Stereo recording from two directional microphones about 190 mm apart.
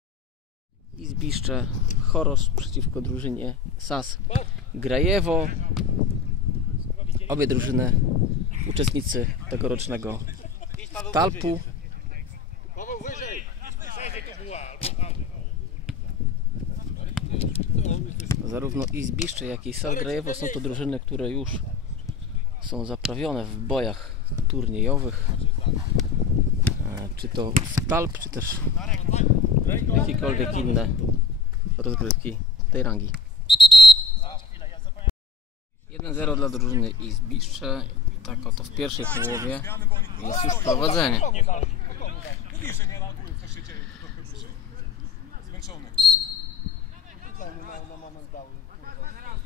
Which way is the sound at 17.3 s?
35° left (ahead or behind).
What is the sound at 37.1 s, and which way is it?
Speech, centre (ahead or behind).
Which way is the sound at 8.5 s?
40° right (ahead or behind).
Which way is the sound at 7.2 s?
15° right (ahead or behind).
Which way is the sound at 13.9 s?
35° left (ahead or behind).